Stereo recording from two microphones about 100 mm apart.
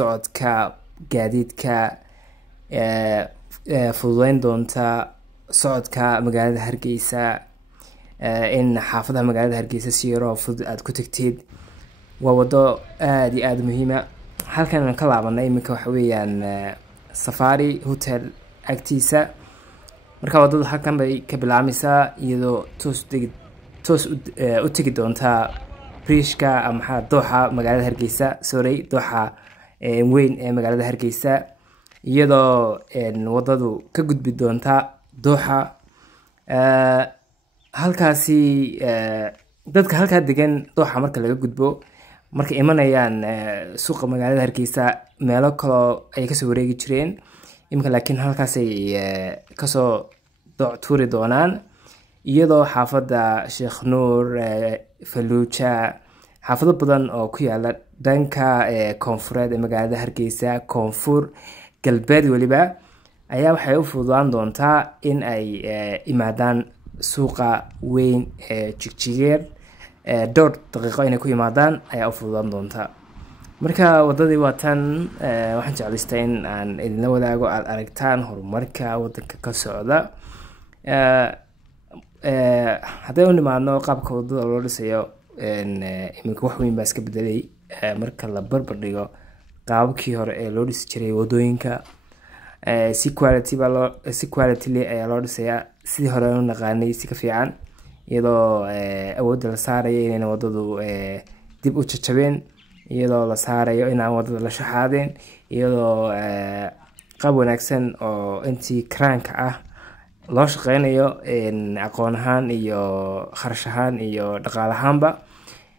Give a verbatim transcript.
socodka gaadiidka ee fududeyn doonta socodka magaalada Hargeysa in xaafadaha magaalada Hargeysa si yar oo fudud aad ku tagtid waa wado aad iyo aad muhiim ah halkan aan ka laabanay iminka waxa weeyaan Safari Hotel agtiisa marka wadada halkan bay ka bilaabmaysaa iyadoo toos toos u tagi doonta Bridge-ka ama dooxa magaalada Hargeysa sorry dooxa weyn ee magaalada Hargeysa iyadoo wadadu ka gudbi doonta dooxa halkaasi dadka halka degan dooxa marka laga gudbo marka imanayaan suuqa magaalada Hargeysa meelo kale ay ka soo wareegi jireen imka laakiin halkaas ay ka soo dooctuuri doonaan iyadoo xaafada Sheikh Nuur Faluuja xaafado badan oo ku yaala dhanka koonfureed ee magaalada Hargeysa koonfur galbeed waliba ayaa waxay u fududaan doontaa in ay imaadaan suuqa weyn ee Jigjigeer dhowr daqiiqo inay ku imaadaan ayaa u fududaan doontaa marka wadadii waa tan waxaan jeclaystay in aan idin wadaago aad aragtaan horumarka wadanka ka socda ee haday u nimaadno qaabka wadada loo dhisayo in iminka wax weyn baa iska bedelay marka la barbar dhigo qaabkii hore ee loo dhisi jiray wadooyinka ee si quality ba loo si quality leh ayaa loo dhisayaa sidii hore u naqaanay si ka fiican iyadoo awood la saarayo in wadadu dib u jajabeen iyadoo la saarayo in aan wadada la shaxaadeen iyadoo qaab wanaagsan oo intii cranka ah loo shaqeynayo in aqoon ahaan iyo kharash ahaan iyo dhaqaale ahaanba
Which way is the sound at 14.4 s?
25° right (ahead or behind).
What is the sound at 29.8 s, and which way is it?
Speech, 20° right (ahead or behind).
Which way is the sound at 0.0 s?
40° right (ahead or behind).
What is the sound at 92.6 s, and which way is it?
Speech, 25° right (ahead or behind).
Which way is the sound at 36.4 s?
30° right (ahead or behind).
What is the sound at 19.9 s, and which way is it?
Speech, 25° right (ahead or behind).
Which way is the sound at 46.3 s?
30° right (ahead or behind).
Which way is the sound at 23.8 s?
25° right (ahead or behind).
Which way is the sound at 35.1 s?
45° right (ahead or behind).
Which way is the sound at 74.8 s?
5° right (ahead or behind).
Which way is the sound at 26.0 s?
30° right (ahead or behind).